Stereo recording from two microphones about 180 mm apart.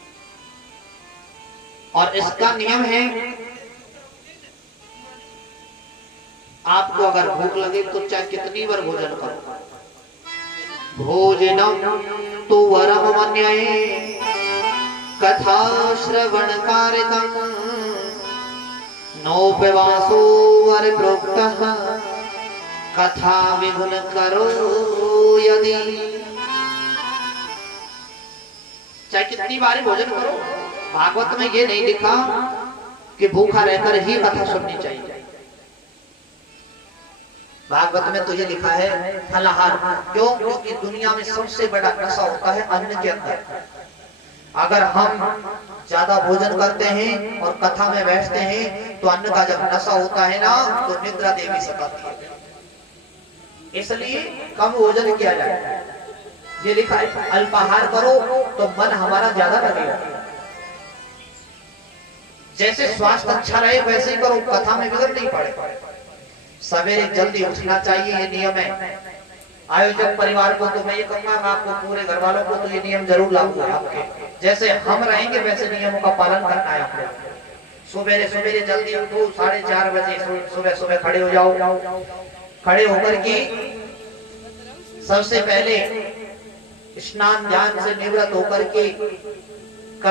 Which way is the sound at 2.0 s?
55° left (ahead or behind).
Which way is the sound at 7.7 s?
55° left (ahead or behind).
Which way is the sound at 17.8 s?
55° left (ahead or behind).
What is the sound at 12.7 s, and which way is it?
Music, 55° left (ahead or behind).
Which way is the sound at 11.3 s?
55° left (ahead or behind).